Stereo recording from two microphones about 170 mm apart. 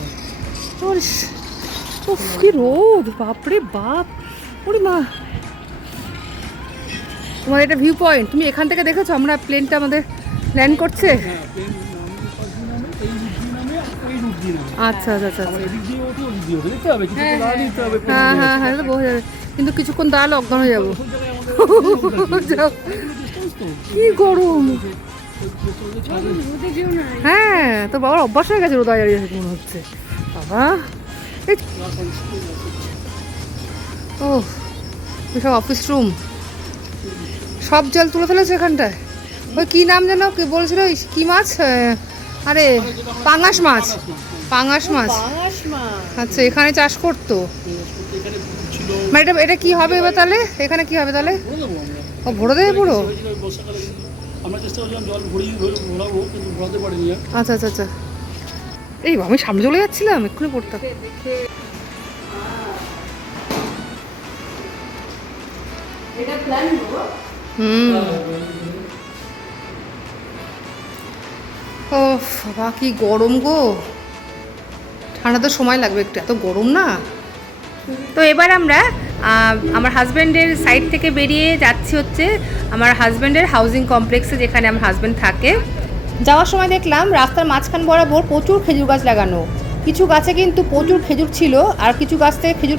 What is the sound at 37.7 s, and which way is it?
A woman's voice, 15° right (ahead or behind).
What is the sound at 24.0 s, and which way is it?
Speech, 20° right (ahead or behind).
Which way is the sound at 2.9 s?
45° right (ahead or behind).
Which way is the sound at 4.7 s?
30° right (ahead or behind).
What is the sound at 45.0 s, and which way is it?
A woman's voice, 50° right (ahead or behind).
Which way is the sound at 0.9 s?
15° right (ahead or behind).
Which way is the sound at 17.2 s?
60° left (ahead or behind).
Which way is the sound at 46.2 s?
5° right (ahead or behind).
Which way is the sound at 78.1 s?
Centre (ahead or behind).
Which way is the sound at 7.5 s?
15° right (ahead or behind).